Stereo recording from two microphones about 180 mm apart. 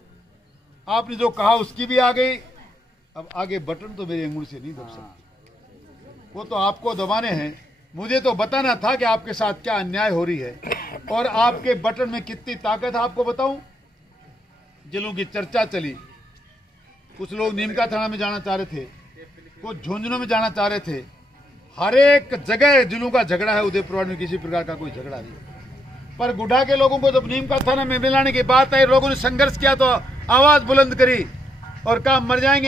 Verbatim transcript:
आपने जो कहा उसकी भी आ गई। अब आगे बटन तो मेरी अंगुली से नहीं दब सकती, वो तो आपको दबाने हैं। मुझे तो बताना था कि आपके साथ क्या अन्याय हो रही है और आपके बटन में कितनी ताकत है। आपको बताऊं, जिलों की चर्चा चली, कुछ लोग नीमका थाना में जाना चाह रहे थे, कुछ झुंझुनू में जाना चाह रहे थे। हर एक जगह जिलों का झगड़ा है, उदयपुर में किसी प्रकार का कोई झगड़ा नहीं। पर गुड्डा के लोगों को जब नीमका थाना में मिलाने की बात आई, लोगों ने संघर्ष किया तो आवाज बुलंद करी और कहा मर जाएंगे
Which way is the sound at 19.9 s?
5° left (ahead or behind).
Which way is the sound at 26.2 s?
Centre (ahead or behind).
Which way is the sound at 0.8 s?
Centre (ahead or behind).